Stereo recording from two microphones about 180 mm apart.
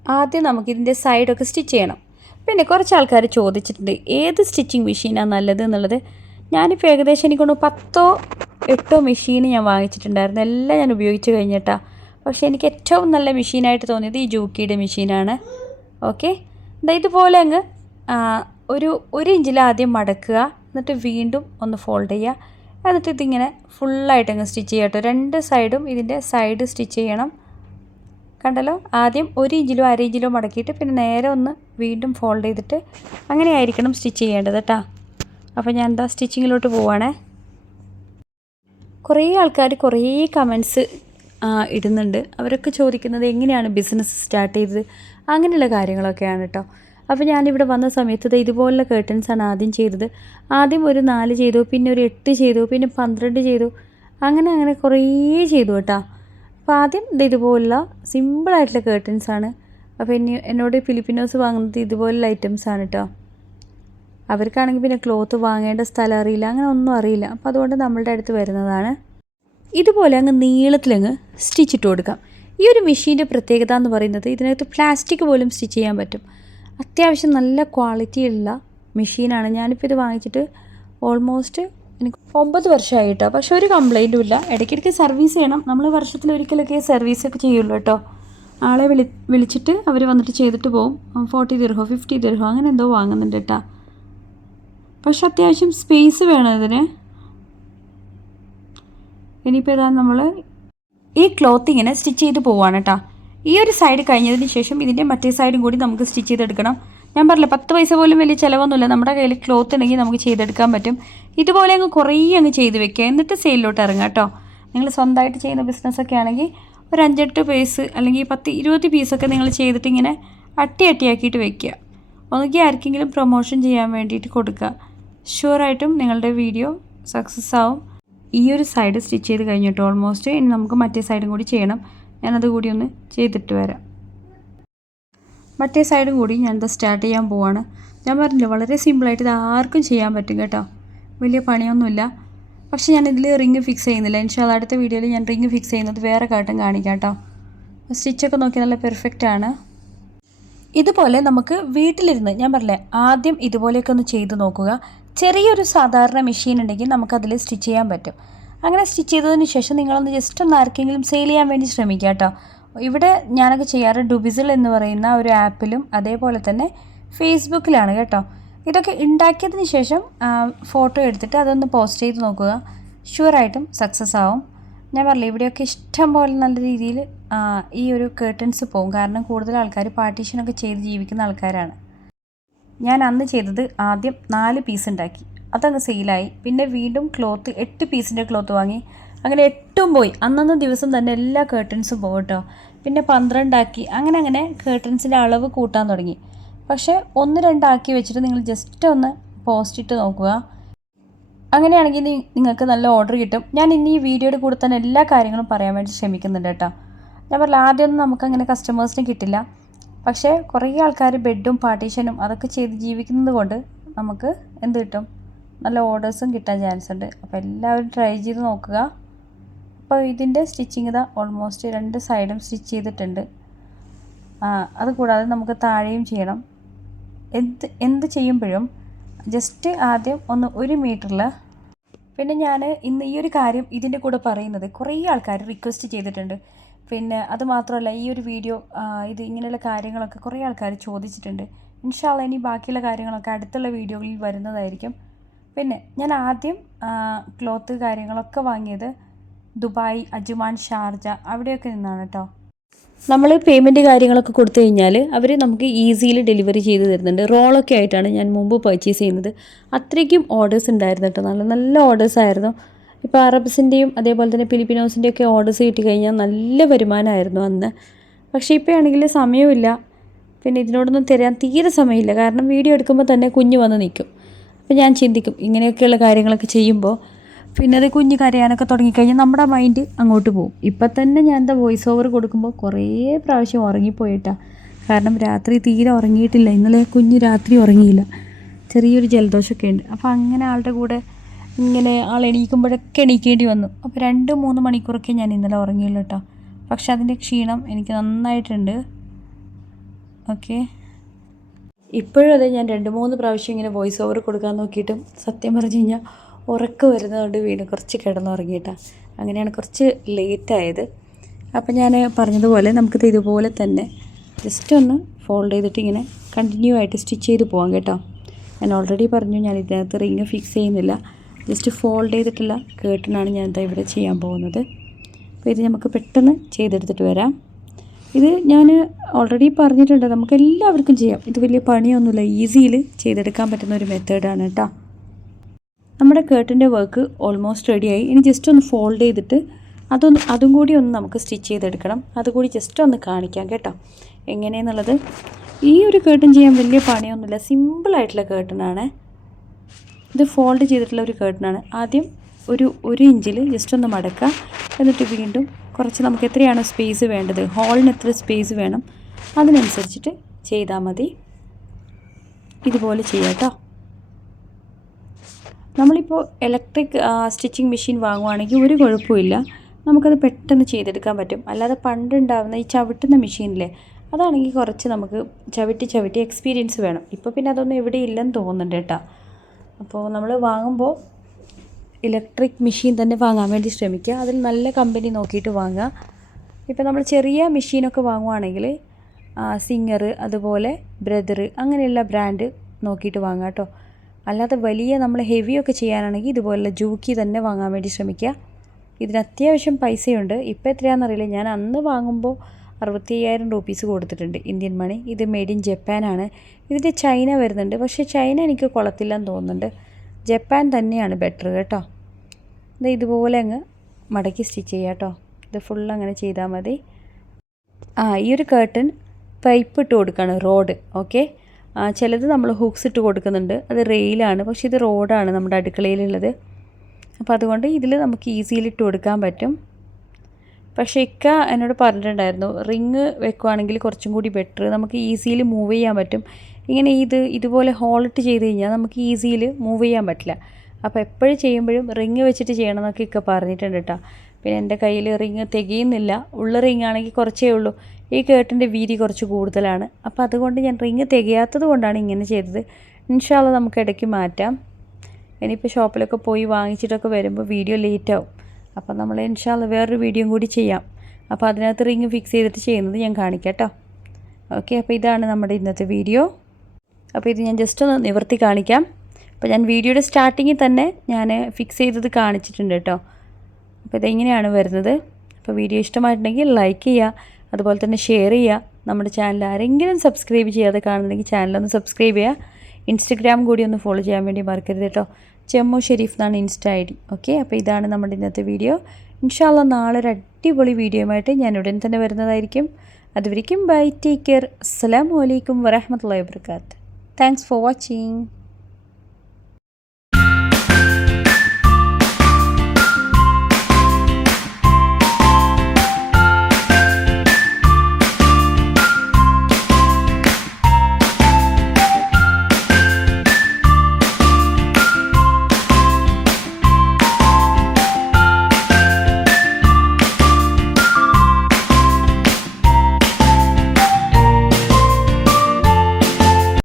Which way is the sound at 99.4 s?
35° right (ahead or behind).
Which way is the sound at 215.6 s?
20° right (ahead or behind).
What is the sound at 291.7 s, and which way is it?
A woman's voice, 20° right (ahead or behind).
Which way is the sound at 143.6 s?
20° right (ahead or behind).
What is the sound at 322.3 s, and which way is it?
Speech, 40° right (ahead or behind).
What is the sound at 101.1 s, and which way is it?
A woman's voice, 10° right (ahead or behind).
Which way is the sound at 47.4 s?
10° right (ahead or behind).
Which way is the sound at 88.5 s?
35° right (ahead or behind).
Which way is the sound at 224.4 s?
15° right (ahead or behind).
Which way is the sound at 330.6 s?
5° right (ahead or behind).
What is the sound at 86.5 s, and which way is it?
Speech, 20° right (ahead or behind).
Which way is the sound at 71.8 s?
10° right (ahead or behind).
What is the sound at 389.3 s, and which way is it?
A woman's voice, 10° right (ahead or behind).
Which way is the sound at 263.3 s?
25° left (ahead or behind).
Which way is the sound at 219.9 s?
20° right (ahead or behind).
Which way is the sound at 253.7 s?
15° left (ahead or behind).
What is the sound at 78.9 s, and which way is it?
A woman's voice, 10° right (ahead or behind).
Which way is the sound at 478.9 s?
5° right (ahead or behind).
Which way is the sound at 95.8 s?
30° right (ahead or behind).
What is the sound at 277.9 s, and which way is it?
A woman's voice, 15° left (ahead or behind).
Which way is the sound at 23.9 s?
Centre (ahead or behind).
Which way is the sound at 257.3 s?
40° left (ahead or behind).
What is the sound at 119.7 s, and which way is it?
Speech, 5° right (ahead or behind).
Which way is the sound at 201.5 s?
25° right (ahead or behind).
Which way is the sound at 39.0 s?
15° right (ahead or behind).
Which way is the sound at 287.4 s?
15° left (ahead or behind).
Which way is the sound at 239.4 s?
20° right (ahead or behind).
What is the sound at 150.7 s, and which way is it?
A woman's voice, 35° right (ahead or behind).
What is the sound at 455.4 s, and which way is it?
A woman's voice, 10° right (ahead or behind).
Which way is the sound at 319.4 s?
45° right (ahead or behind).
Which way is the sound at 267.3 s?
5° left (ahead or behind).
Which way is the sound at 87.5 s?
10° right (ahead or behind).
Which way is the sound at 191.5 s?
20° right (ahead or behind).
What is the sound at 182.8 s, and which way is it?
A woman's voice, 15° right (ahead or behind).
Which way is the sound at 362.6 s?
5° right (ahead or behind).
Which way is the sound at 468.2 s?
5° right (ahead or behind).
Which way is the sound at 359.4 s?
Centre (ahead or behind).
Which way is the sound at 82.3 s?
25° right (ahead or behind).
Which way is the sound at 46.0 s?
15° left (ahead or behind).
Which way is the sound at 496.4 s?
15° right (ahead or behind).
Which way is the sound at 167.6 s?
30° right (ahead or behind).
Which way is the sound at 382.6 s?
5° left (ahead or behind).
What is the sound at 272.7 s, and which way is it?
Speech, 20° left (ahead or behind).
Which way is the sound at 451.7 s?
5° left (ahead or behind).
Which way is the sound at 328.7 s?
5° right (ahead or behind).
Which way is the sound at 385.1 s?
20° right (ahead or behind).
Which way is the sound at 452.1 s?
10° right (ahead or behind).